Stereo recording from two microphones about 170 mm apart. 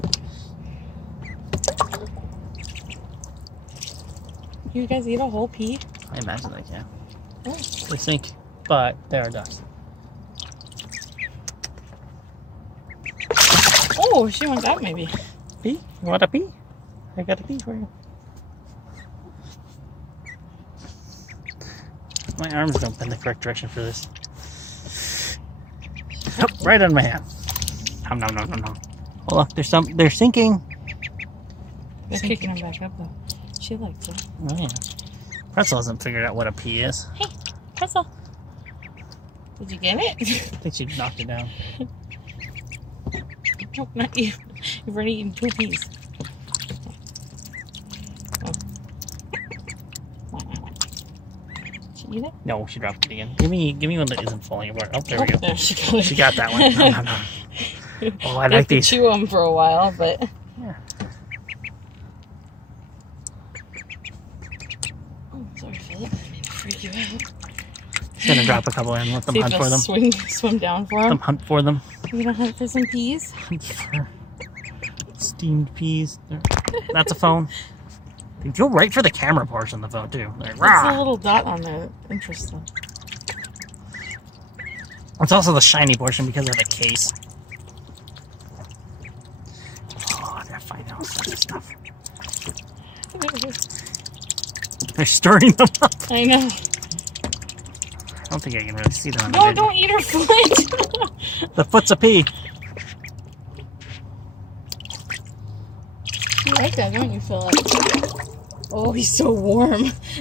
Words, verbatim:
You guys eat a whole pea? I imagine they can. Oh. They sink, but they are ducks. Oh, she wants out maybe. Pea? You want a pea? I got a pea for you. My arms don't bend the correct direction for this. Oh, right on my hand. No, no, no, no, no. Oh, look, there's some. They're sinking. They're sinking. Kicking them back up though. She likes it. Oh yeah. Pretzel hasn't figured out what a pea is. Hey, Pretzel. Did you get it? I think she knocked it down. Nope, not you. You've already eaten two peas. Oh. Did she eat it? No, she dropped it again. Give me, give me one that isn't falling apart. Oh, there oh, we go. There she, got she got that one. No, no, no. Oh, I like these. Chew them for a while, but yeah. Oh, sorry, Philip. I didn't freak you out. Just gonna drop a couple in. Let them hunt for them. Swing, swim down for them. Let them hunt for them. You gonna hunt for some peas? Hunt for steamed peas. That's a phone. They go right for the camera portion of the phone too. Like, What's the little dot on there? Interesting. It's also the shiny portion because of the case. Oh, they're finding all sorts of stuff. They're stirring them up. I know. I don't think I can really see them. No, don't eat her foot. The foot's a pea. You like that, don't you, Philip? Oh, he's so warm.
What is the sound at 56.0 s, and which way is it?
Speech, 15° right (ahead or behind).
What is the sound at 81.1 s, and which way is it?
Speech, 40° right (ahead or behind).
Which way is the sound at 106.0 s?
65° right (ahead or behind).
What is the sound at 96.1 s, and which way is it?
Speech, 50° right (ahead or behind).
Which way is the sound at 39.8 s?
45° right (ahead or behind).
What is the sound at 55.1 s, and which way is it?
Speech, 35° right (ahead or behind).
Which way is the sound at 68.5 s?
10° right (ahead or behind).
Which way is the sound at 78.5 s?
15° right (ahead or behind).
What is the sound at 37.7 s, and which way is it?
Speech, 35° right (ahead or behind).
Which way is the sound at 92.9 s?
30° right (ahead or behind).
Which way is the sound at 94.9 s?
10° right (ahead or behind).